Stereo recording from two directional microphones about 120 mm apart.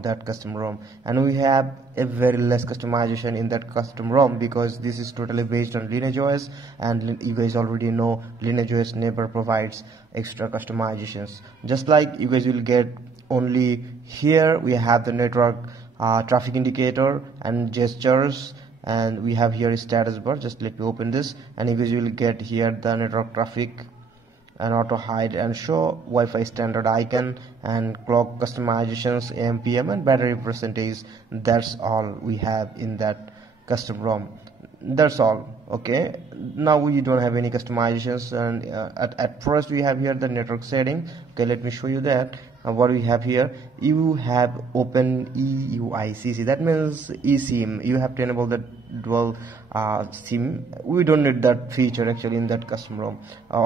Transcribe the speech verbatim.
that custom ROM, and we have a very less customization in that custom ROM because this is totally based on Lineage O S, and you guys already know Lineage O S never provides extra customizations. Just like you guys will get only here, we have the network uh, traffic indicator and gestures, and we have here status bar. Just let me open this, and you guys will get here the network traffic and auto hide and show, Wi-Fi standard icon, and clock customizations, A M P M, and battery percentage. That's all we have in that custom ROM. That's all. Okay, now we don't have any customizations, and uh, at, at first we have here the network setting. Okay, let me show you that. Uh, what we have here, you have open E U I C C, that means eSIM. You have to enable the dual uh, SIM. We don't need that feature actually in that custom ROM. Uh,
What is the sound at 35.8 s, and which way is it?
A man's voice, 30° right (ahead or behind).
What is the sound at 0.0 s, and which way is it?
A man's voice, 30° right (ahead or behind).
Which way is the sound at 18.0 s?
30° right (ahead or behind).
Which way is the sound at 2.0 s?
20° right (ahead or behind).